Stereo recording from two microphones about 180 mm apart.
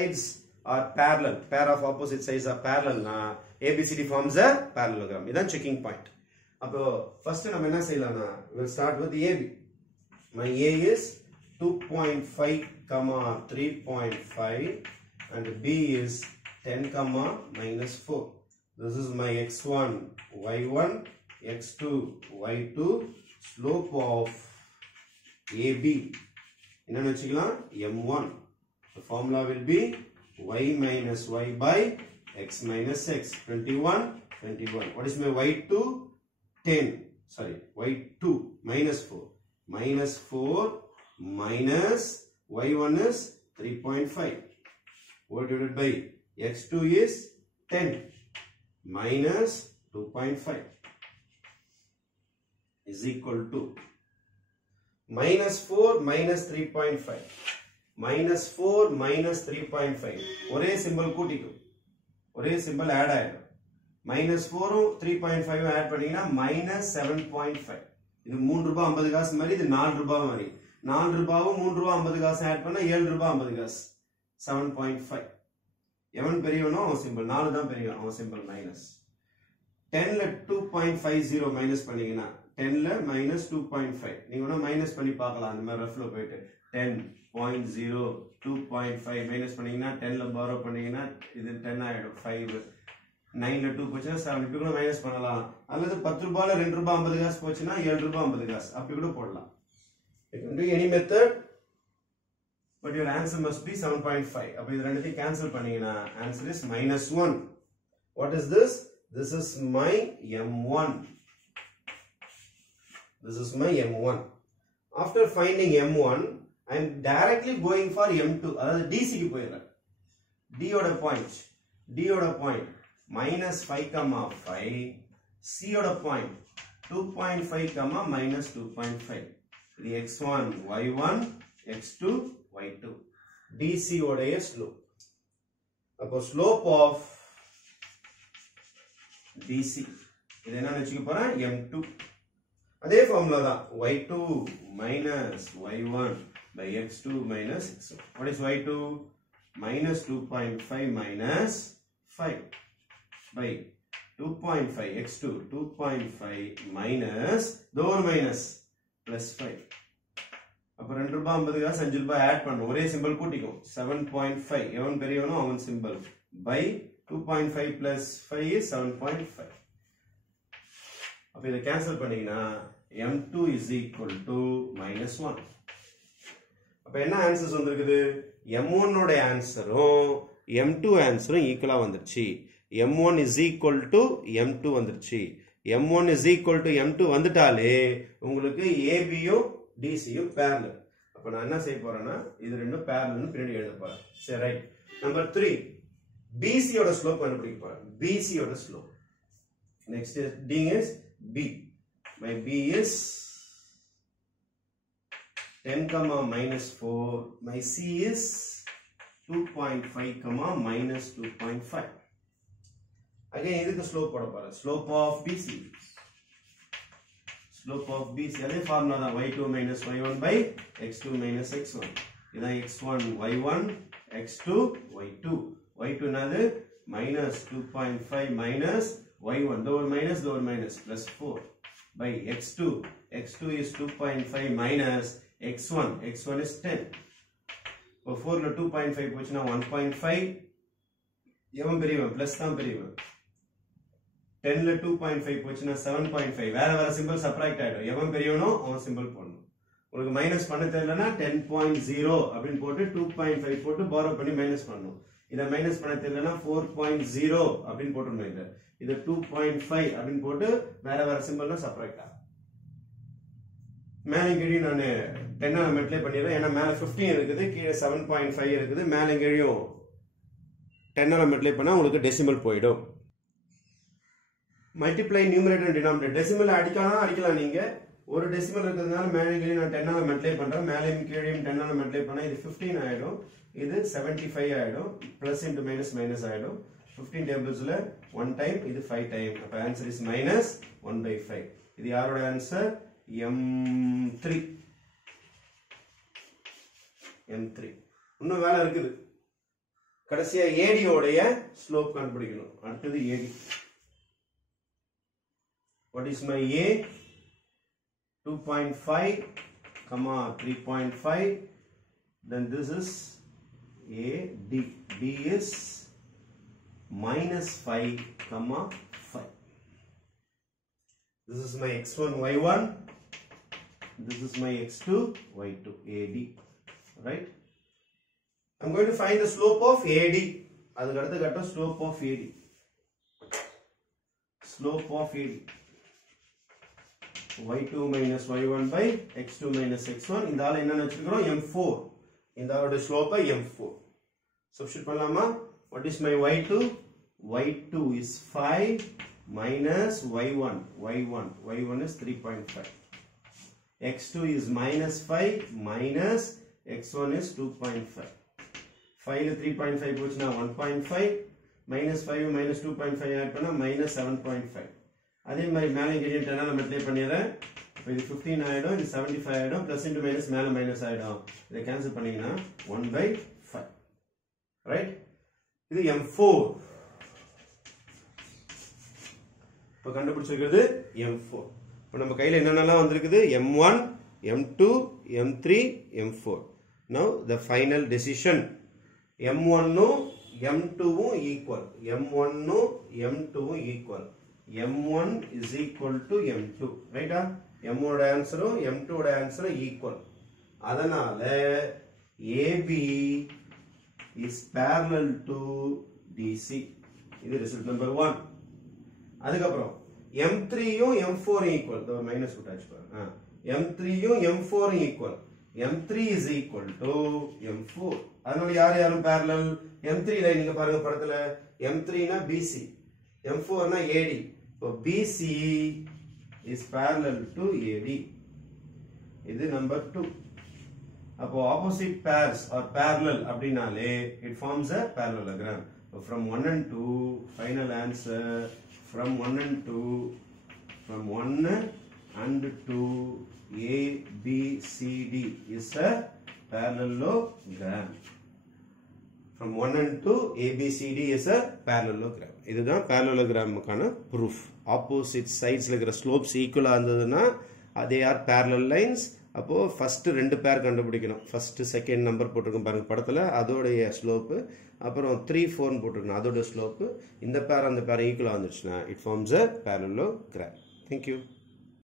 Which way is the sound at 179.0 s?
65° left (ahead or behind).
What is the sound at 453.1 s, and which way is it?
Speech, 35° left (ahead or behind).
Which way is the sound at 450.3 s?
40° left (ahead or behind).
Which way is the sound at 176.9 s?
15° left (ahead or behind).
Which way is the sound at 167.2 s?
10° left (ahead or behind).